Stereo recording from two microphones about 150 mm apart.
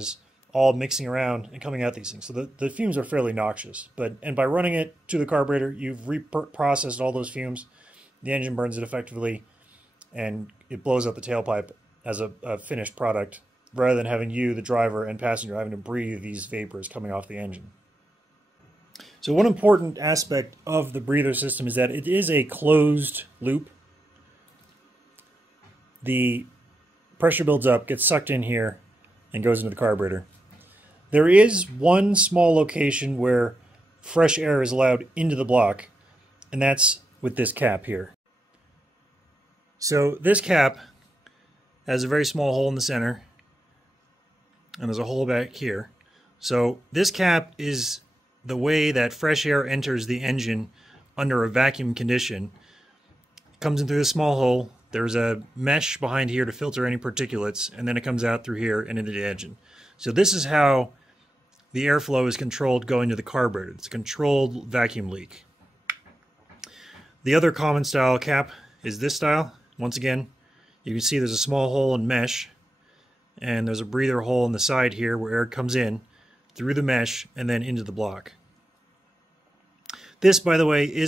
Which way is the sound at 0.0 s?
5° right (ahead or behind).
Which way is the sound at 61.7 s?
5° right (ahead or behind).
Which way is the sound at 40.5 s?
Centre (ahead or behind).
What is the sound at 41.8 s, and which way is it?
Speech, centre (ahead or behind).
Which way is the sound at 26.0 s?
15° right (ahead or behind).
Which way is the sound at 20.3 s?
20° right (ahead or behind).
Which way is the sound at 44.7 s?
Centre (ahead or behind).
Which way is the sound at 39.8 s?
20° right (ahead or behind).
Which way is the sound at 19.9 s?
25° right (ahead or behind).